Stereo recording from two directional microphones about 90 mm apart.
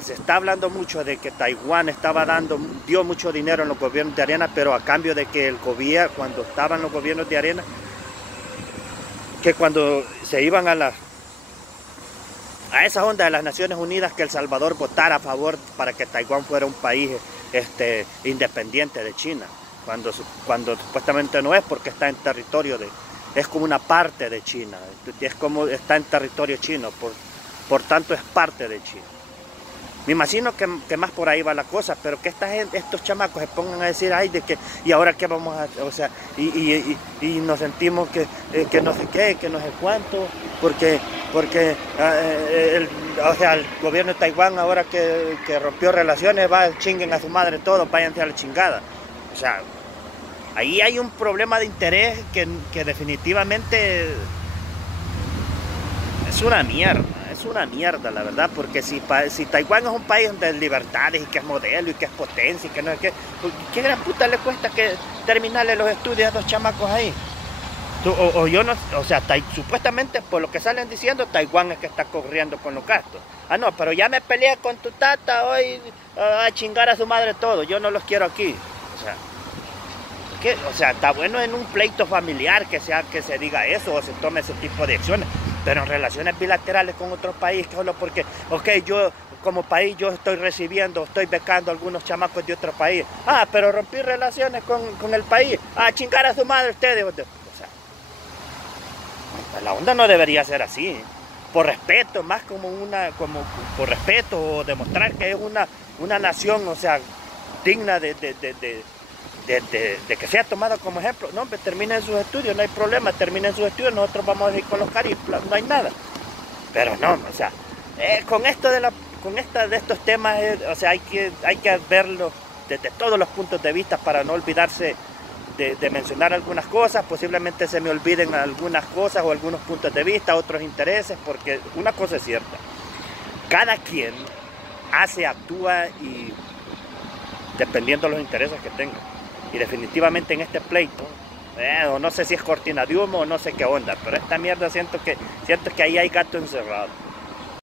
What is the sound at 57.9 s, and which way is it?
Speech, 35° right (ahead or behind).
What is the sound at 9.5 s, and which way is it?
Speech, 15° right (ahead or behind).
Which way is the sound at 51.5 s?
30° right (ahead or behind).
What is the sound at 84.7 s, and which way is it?
Speech, 15° right (ahead or behind).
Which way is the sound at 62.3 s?
15° right (ahead or behind).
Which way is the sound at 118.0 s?
20° right (ahead or behind).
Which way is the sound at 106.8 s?
15° right (ahead or behind).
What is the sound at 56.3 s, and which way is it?
Speech, 25° right (ahead or behind).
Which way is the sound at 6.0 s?
20° right (ahead or behind).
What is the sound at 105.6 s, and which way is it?
Speech, 20° right (ahead or behind).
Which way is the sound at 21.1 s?
20° right (ahead or behind).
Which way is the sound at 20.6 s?
25° right (ahead or behind).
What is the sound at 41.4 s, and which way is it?
Speech, 25° right (ahead or behind).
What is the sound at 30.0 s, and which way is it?
Speech, 25° right (ahead or behind).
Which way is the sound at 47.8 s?
25° right (ahead or behind).